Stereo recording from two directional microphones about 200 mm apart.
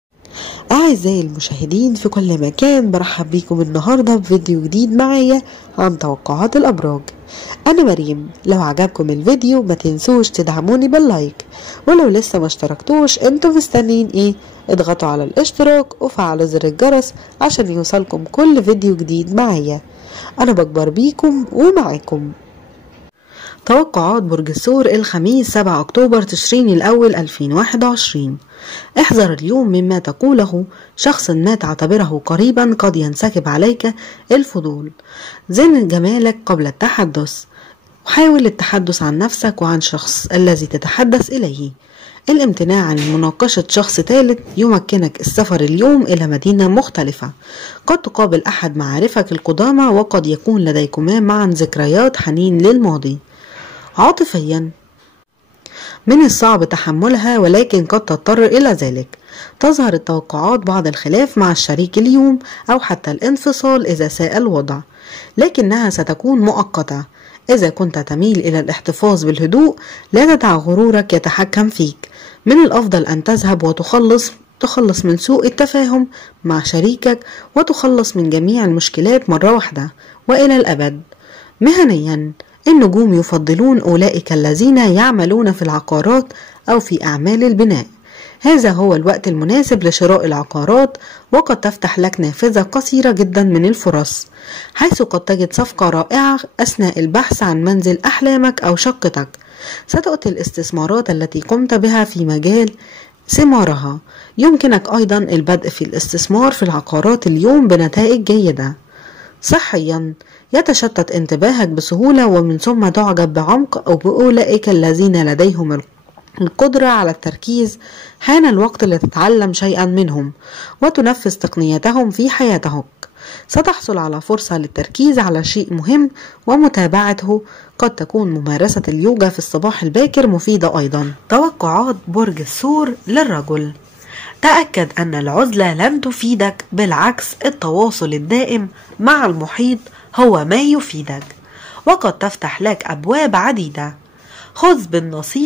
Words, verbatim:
أعزائي المشاهدين في كل مكان، برحب بيكم النهاردة بفيديو جديد معايا عن توقعات الأبراج. أنا مريم. لو عجبكم الفيديو ما تنسوش تدعموني باللايك، ولو لسه ما اشتركتوش انتوا مستنيين ايه؟ اضغطوا على الاشتراك وفعلوا زر الجرس عشان يوصلكم كل فيديو جديد معايا. أنا بكبر بيكم ومعاكم. توقعات برج الثور الخميس سبعة أكتوبر تشرين الأول ألفين وواحد وعشرين. احذر اليوم مما تقوله شخص ما تعتبره قريبا قد ينسكب عليك الفضول. زن جمالك قبل التحدث، وحاول التحدث عن نفسك وعن شخص الذي تتحدث إليه. الامتناع عن مناقشة شخص ثالث يمكنك السفر اليوم إلى مدينة مختلفة. قد تقابل أحد معارفك القدامى وقد يكون لديكما معا ذكريات حنين للماضي. عاطفيا من الصعب تحملها ولكن قد تضطر إلى ذلك. تظهر التوقعات بعض الخلاف مع الشريك اليوم أو حتى الانفصال إذا ساء الوضع، لكنها ستكون مؤقتة. إذا كنت تميل إلى الاحتفاظ بالهدوء لا تدع غرورك يتحكم فيك. من الأفضل أن تذهب وتخلص تخلص من سوء التفاهم مع شريكك وتخلص من جميع المشكلات مرة واحدة وإلى الأبد. مهنيا النجوم يفضلون أولئك الذين يعملون في العقارات أو في أعمال البناء. هذا هو الوقت المناسب لشراء العقارات، وقد تفتح لك نافذة قصيرة جدا من الفرص، حيث قد تجد صفقة رائعة أثناء البحث عن منزل أحلامك أو شقتك. ستؤتي الاستثمارات التي قمت بها في مجال ثمارها. يمكنك أيضا البدء في الاستثمار في العقارات اليوم بنتائج جيدة. صحيا يتشتت انتباهك بسهولة ومن ثم تعجب بعمق أو بأولئك الذين لديهم القدرة على التركيز. حان الوقت لتتعلم شيئا منهم وتنفذ تقنيتهم في حياتك. ستحصل على فرصة للتركيز على شيء مهم ومتابعته. قد تكون ممارسة اليوجا في الصباح الباكر مفيدة أيضا. توقعات برج الثور للرجل. تأكد أن العزلة لن تفيدك، بالعكس التواصل الدائم مع المحيط هو ما يفيدك، وقد تفتح لك أبواب عديدة. خذ بالنصيحة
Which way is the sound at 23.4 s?
20° left (ahead or behind).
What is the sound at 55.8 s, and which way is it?
Speech, 20° left (ahead or behind).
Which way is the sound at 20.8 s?
20° left (ahead or behind).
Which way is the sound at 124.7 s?
25° left (ahead or behind).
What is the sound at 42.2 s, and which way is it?
Speech, 25° left (ahead or behind).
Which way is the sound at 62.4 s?
20° left (ahead or behind).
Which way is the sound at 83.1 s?
15° left (ahead or behind).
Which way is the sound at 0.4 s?
25° left (ahead or behind).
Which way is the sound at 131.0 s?
5° left (ahead or behind).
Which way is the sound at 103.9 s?
20° left (ahead or behind).